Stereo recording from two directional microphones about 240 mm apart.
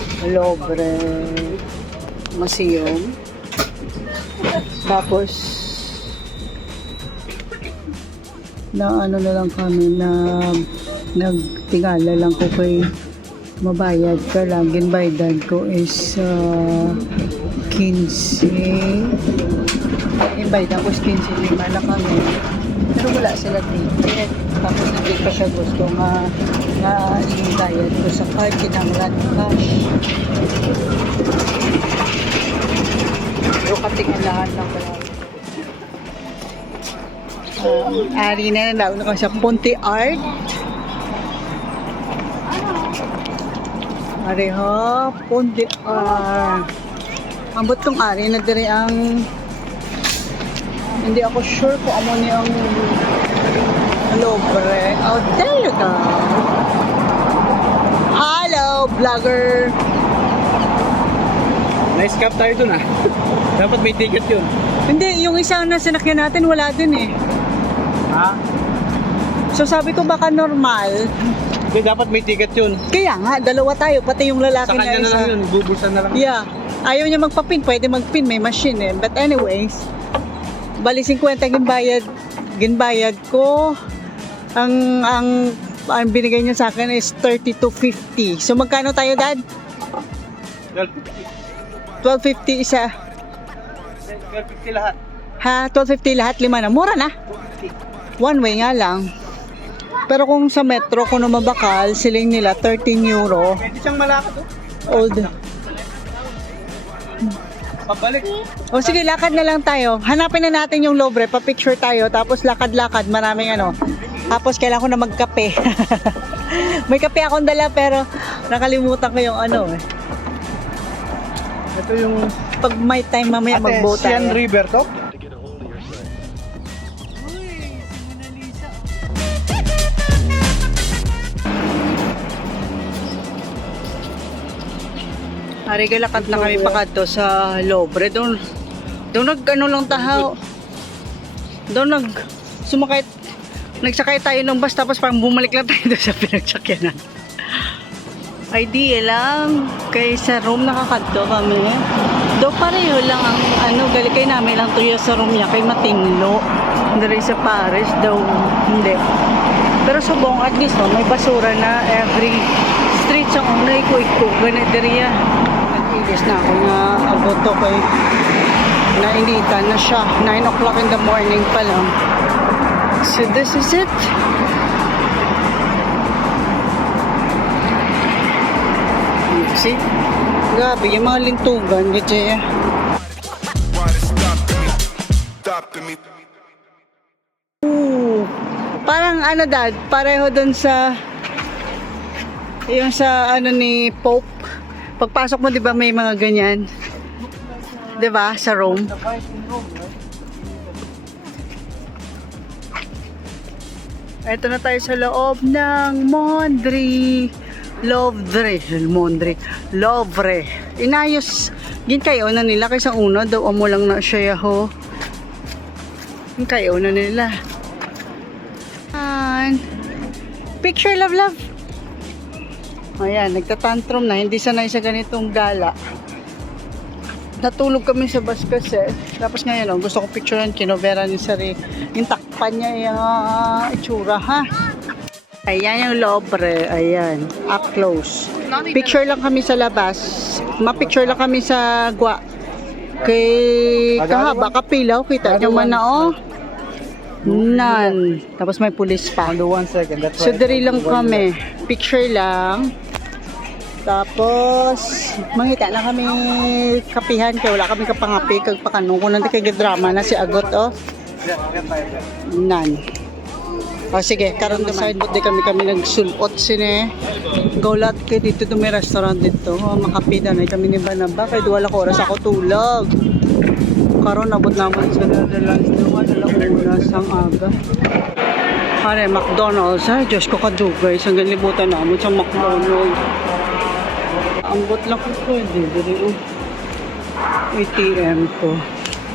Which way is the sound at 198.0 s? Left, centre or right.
Centre.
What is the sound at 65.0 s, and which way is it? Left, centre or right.
Speech, centre.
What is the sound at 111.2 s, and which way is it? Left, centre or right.
Speech, centre.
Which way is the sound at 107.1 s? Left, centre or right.
Centre.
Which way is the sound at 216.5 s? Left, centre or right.
Centre.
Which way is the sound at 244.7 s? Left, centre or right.
Centre.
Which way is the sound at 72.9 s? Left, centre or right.
Centre.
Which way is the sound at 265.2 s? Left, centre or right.
Centre.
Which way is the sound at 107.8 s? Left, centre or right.
Centre.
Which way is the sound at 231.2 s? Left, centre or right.
Centre.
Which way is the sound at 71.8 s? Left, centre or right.
Right.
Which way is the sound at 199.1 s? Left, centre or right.
Centre.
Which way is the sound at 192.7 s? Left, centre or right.
Right.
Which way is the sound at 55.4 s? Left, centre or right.
Centre.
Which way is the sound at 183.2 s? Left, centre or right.
Centre.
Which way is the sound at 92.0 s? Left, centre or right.
Centre.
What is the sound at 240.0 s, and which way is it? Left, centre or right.
Speech, centre.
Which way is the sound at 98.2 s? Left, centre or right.
Centre.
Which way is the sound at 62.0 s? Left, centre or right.
Right.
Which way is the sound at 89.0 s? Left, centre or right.
Centre.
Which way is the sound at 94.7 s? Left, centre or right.
Centre.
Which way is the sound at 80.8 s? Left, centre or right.
Centre.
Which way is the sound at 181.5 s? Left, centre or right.
Right.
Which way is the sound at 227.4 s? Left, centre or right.
Centre.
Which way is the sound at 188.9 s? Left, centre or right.
Centre.